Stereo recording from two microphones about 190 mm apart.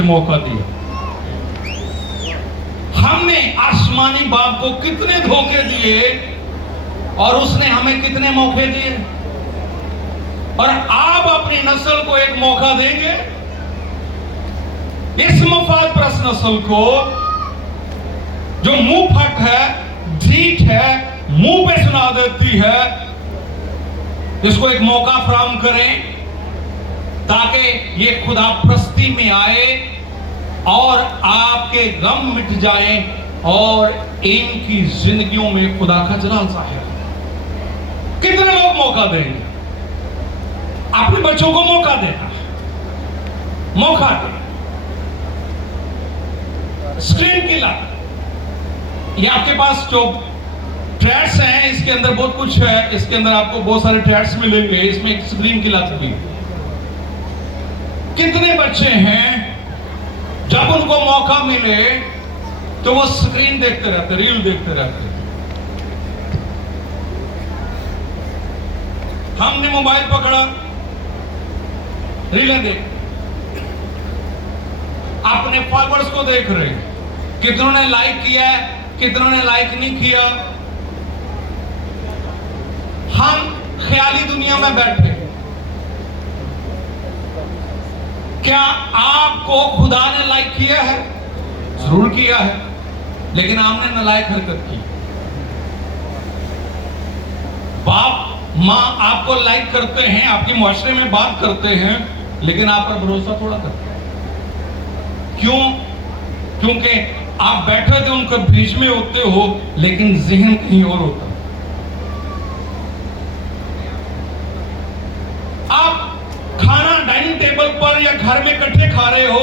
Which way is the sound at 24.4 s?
30° right (ahead or behind).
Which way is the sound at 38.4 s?
25° left (ahead or behind).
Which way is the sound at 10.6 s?
25° right (ahead or behind).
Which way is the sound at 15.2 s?
25° right (ahead or behind).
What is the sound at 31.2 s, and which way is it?
A man's voice, 30° right (ahead or behind).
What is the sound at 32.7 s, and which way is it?
A man's voice, 25° left (ahead or behind).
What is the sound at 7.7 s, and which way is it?
A man's voice, 25° right (ahead or behind).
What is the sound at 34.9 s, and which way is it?
A man's voice, 25° left (ahead or behind).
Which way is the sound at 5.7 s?
30° left (ahead or behind).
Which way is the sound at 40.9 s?
30° right (ahead or behind).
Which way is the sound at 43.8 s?
30° right (ahead or behind).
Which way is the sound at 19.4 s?
25° right (ahead or behind).